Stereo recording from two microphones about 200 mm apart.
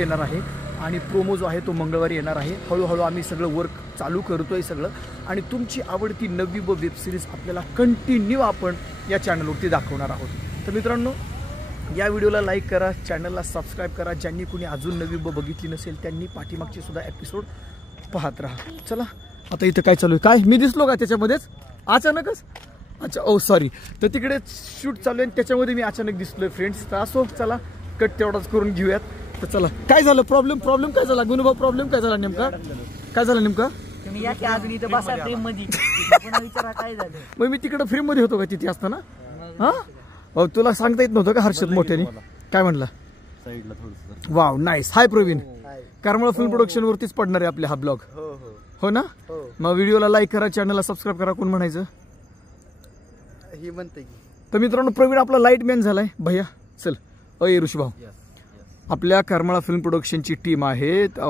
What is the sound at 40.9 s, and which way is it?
Speech, 15° left (ahead or behind).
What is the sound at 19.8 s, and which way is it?
Speech, 25° left (ahead or behind).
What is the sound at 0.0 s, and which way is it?
A man's voice, 5° left (ahead or behind).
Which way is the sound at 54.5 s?
15° left (ahead or behind).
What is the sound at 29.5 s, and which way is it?
Speech, 45° left (ahead or behind).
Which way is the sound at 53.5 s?
5° left (ahead or behind).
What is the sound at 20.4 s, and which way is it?
Speech, 20° left (ahead or behind).